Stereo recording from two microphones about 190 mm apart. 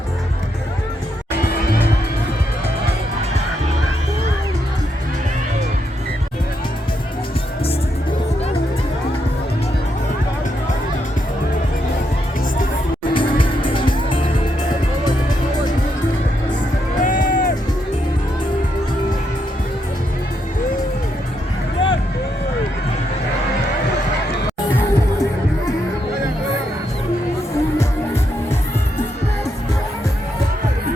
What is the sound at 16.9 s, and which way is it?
Music, 45° left (ahead or behind).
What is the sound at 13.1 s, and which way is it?
Music, 25° left (ahead or behind).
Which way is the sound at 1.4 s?
50° left (ahead or behind).